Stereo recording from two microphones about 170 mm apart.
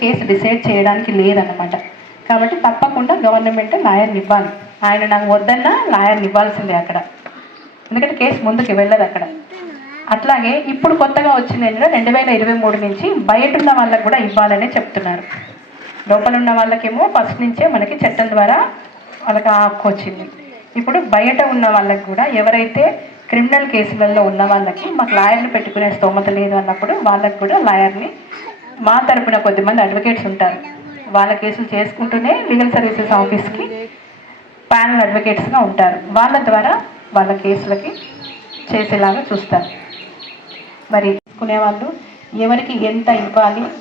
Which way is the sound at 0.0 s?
25° left (ahead or behind).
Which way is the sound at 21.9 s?
40° left (ahead or behind).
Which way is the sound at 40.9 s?
25° left (ahead or behind).